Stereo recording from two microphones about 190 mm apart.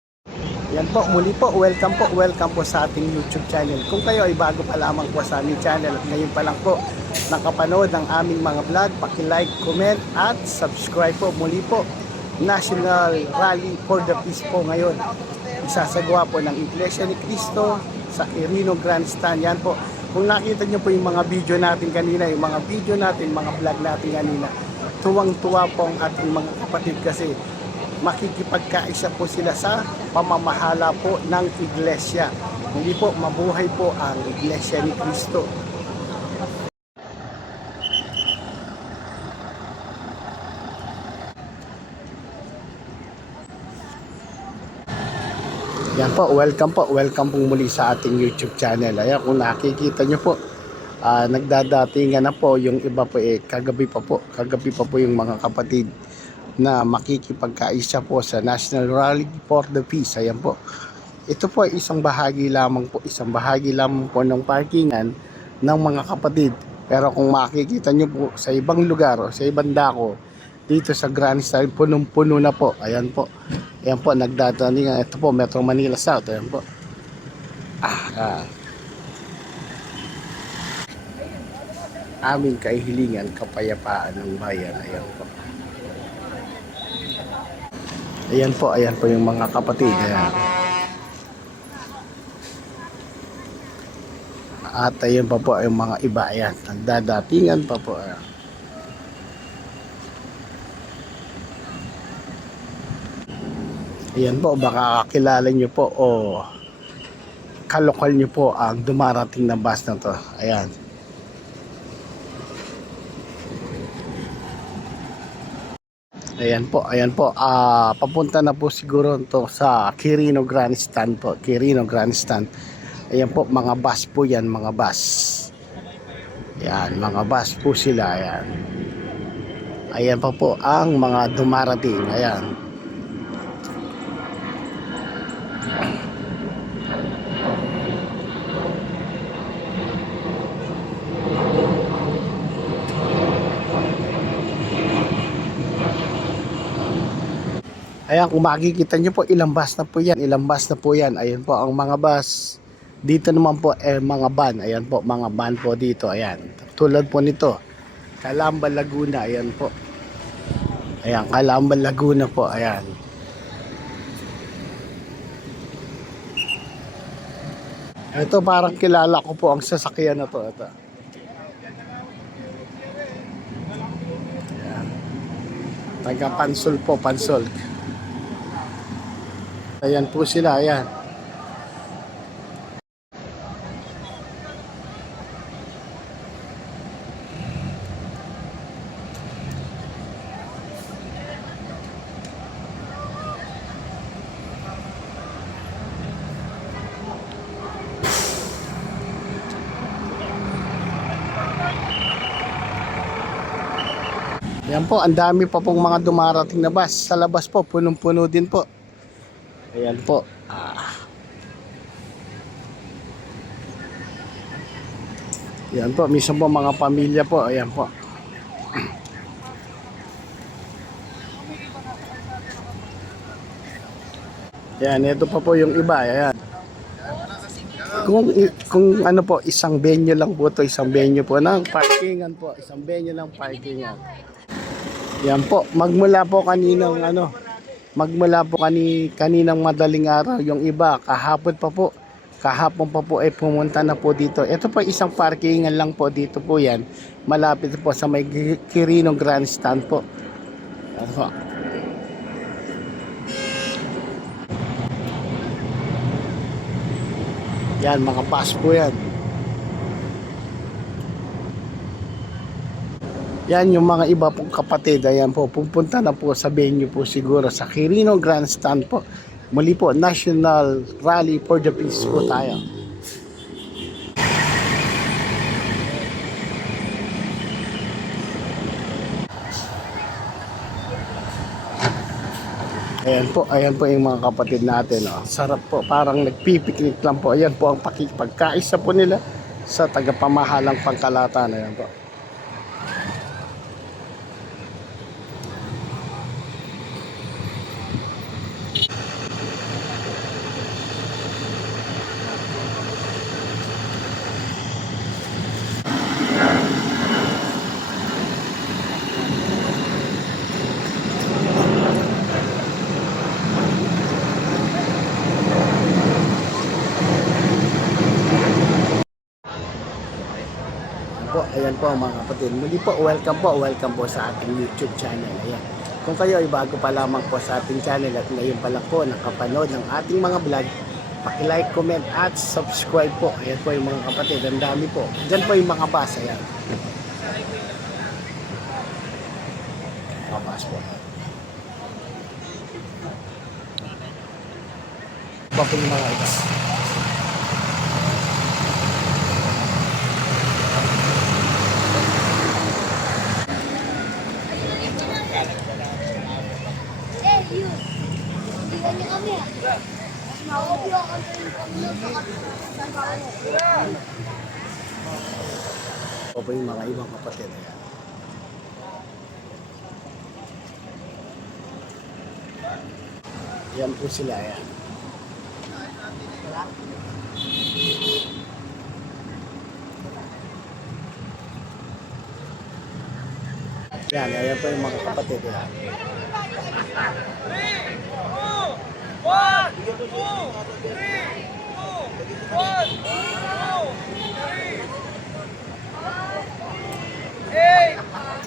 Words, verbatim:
Yan po, muli po, welcome po, welcome po sa ating YouTube channel. Kung kayo ay bago pa lamang po sa aming channel at ngayon pa lang po nakapanood ng aming mga vlog, paki-like, comment at subscribe po. Muli po, National Rally for the Peace po ngayon. Isasagawa po ng Iglesia ni Cristo sa Quirino Grandstand. Yan po, kung nakita nyo po yung mga video natin kanina, yung mga video natin, mga vlog natin kanina, tuwang-tuwa po ang ating mga kapatid kasi makikipagkaisa po sila sa pamamahala po ng iglesia. Hindi po, mabuhay po ang Iglesia ni Cristo. Yan po, welcome po, welcome po muli sa ating YouTube channel. Ayan, kung nakikita nyo po, uh, nagdadatingan na po yung iba po, eh, kagabi pa po, kagabi pa po yung mga kapatid na makikipagkaisa po sa National Rally for the Peace. Ayan po. Ito po ay isang bahagi lamang po, isang bahagi lamang po ng parkingan ng mga kapatid. Pero kung makikita nyo po sa ibang lugar o sa ibang dako, dito sa Grandstand, punong-puno na po. Ayan po. Ayan po, nagdadatingan. Ito po, Metro Manila South. Ayan po. Ah, ah. Aming kahilingan, kapayapaan ng bayan. Ayan po. Ayan po, ayan po yung mga kapatid. Ayan. At ayan pa po yung mga iba. Ayan, nagdadatingan pa po. Ayan. Ayan po, baka kakilala nyo po o kalokal nyo po ang dumarating na bus na to. Ayan. Ayan po, ayan po. Uh, papunta na po siguro to sa Quirino Grandstand po. Quirino Grandstand. Ayan po, mga bus po yan, mga bus. Ayan, mga bus po sila. Ayan. Ayan pa po ang mga dumarating. Ayan. Ayan, kung makikita nyo po, ilang bus na po yan, ilang bus na po yan. Ayan po, ang mga bus. Dito naman po, eh, mga van. Ayan po, mga van po dito. Ayan, tulad po nito. Calamba, Laguna. Ayan po. Ayan, Calamba, Laguna po. Ayan. Ito, parang kilala ko po ang sasakyan na to. Ito. Ayan. Taga Pansol po, Pansol. Ayan po sila, ayan. Ayan po, ang dami pa pong mga dumarating na bus. Sa labas po, punong-puno din po. Ayan po. Ah. Ayan po, minsan po mga pamilya po. Ayan po. Ayan, ito pa po yung iba. Ayan. Kung, kung ano po, isang venue lang po to, isang venue po ng parkingan po, isang venue ng parkingan. Yan po, magmula po kaninang ano, magmula po kani, kaninang madaling araw, yung iba, kahapon pa po, kahapon pa po ay pumunta na po dito. Ito po isang parkingan lang po dito po yan, malapit po sa may Quirino Grandstand po. Yan po. Yan, mga bus po yan. Yan yung mga iba pong kapatid. Ayan po, pupunta na po sa venue po siguro sa Quirino Grandstand po. Muli po, National Rally for the Peace po tayo. Ayan po, ayan po yung mga kapatid natin. Oh. Sarap po, parang nagpipiknik lang po. Ayan po ang pagkaisa po nila sa tagapamahalang Pangkalatan. Ayan po. Po, ayan po mga kapatid. Muli po, welcome po, welcome po sa ating YouTube channel. Ayan. Kung kayo ay bago pa lamang po sa ating channel at ngayon pa lang po nakapanood ng ating mga vlog, paki-like, comment at subscribe po. Ayan po yung mga kapatid, ang dami po. Diyan po yung mga bus, ayan. Mga bus po. Iba po yung mga iba. O po yung mga ibang kapatid. Ayan. Yan po sila. Ayan. Yan, ayan po yung mga kapatid. Ayan. One, two, three, two, one, two, three. Eight.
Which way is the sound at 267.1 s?
15° left (ahead or behind).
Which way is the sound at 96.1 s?
10° right (ahead or behind).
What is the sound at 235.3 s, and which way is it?
Speech, 5° left (ahead or behind).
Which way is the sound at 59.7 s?
10° left (ahead or behind).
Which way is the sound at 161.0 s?
5° right (ahead or behind).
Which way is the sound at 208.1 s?
40° left (ahead or behind).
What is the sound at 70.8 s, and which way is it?
Speech, 10° left (ahead or behind).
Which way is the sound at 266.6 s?
50° left (ahead or behind).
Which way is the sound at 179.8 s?
5° left (ahead or behind).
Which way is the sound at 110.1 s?
20° left (ahead or behind).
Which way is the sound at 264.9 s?
30° left (ahead or behind).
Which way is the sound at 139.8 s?
25° right (ahead or behind).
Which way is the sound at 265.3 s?
10° left (ahead or behind).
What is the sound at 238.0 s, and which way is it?
Speech, 5° left (ahead or behind).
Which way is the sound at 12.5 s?
15° left (ahead or behind).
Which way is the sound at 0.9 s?
15° left (ahead or behind).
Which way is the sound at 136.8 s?
25° right (ahead or behind).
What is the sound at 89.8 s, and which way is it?
Speech, 50° right (ahead or behind).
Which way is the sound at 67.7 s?
35° left (ahead or behind).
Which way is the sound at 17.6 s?
20° left (ahead or behind).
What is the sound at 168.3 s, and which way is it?
Speech, 10° left (ahead or behind).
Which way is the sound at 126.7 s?
10° left (ahead or behind).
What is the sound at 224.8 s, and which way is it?
A man's voice, 5° left (ahead or behind).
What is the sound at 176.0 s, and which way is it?
Speech, centre (ahead or behind).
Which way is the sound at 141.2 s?
30° right (ahead or behind).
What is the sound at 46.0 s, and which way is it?
Speech, 5° left (ahead or behind).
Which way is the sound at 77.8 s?
10° left (ahead or behind).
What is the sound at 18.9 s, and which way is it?
Speech, 20° left (ahead or behind).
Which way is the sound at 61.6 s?
25° left (ahead or behind).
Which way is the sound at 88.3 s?
5° left (ahead or behind).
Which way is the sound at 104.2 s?
Centre (ahead or behind).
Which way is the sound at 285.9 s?
5° left (ahead or behind).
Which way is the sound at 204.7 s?
Centre (ahead or behind).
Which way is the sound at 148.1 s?
Centre (ahead or behind).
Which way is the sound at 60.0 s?
30° left (ahead or behind).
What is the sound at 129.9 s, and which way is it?
Speech, centre (ahead or behind).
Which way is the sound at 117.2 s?
Centre (ahead or behind).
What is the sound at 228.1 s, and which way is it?
Speech, 10° left (ahead or behind).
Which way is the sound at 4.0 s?
20° left (ahead or behind).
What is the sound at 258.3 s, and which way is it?
Speech, 25° left (ahead or behind).